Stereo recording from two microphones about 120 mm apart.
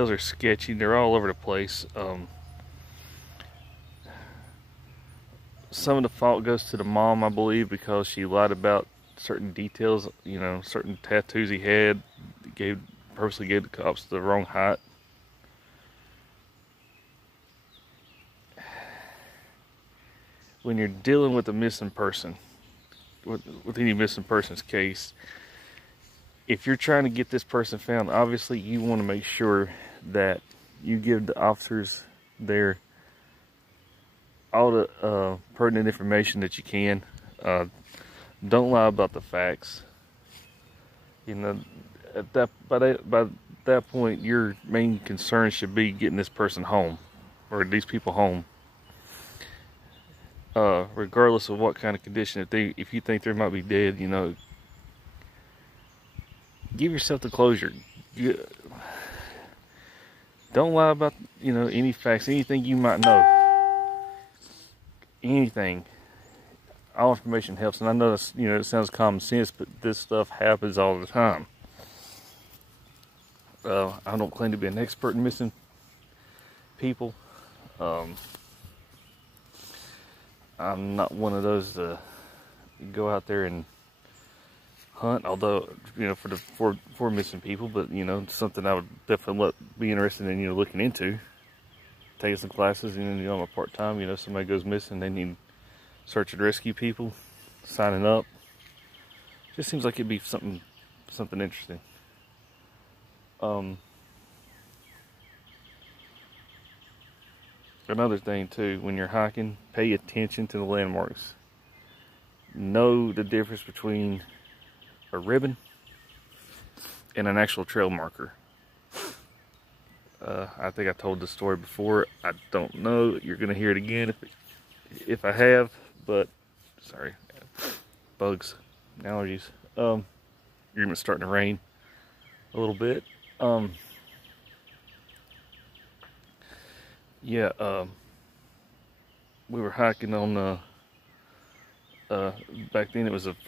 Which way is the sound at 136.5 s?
5° right (ahead or behind).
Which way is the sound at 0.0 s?
5° left (ahead or behind).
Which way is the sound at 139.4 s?
5° left (ahead or behind).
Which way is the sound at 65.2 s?
10° right (ahead or behind).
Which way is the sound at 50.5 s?
Centre (ahead or behind).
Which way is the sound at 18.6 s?
10° right (ahead or behind).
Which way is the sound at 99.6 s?
15° right (ahead or behind).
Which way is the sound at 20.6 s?
5° right (ahead or behind).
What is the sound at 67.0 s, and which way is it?
Speech, 15° right (ahead or behind).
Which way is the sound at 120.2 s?
5° right (ahead or behind).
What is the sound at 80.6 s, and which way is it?
Speech, 15° right (ahead or behind).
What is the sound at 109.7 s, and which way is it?
Speech, 15° right (ahead or behind).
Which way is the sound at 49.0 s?
15° right (ahead or behind).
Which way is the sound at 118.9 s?
5° right (ahead or behind).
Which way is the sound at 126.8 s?
Centre (ahead or behind).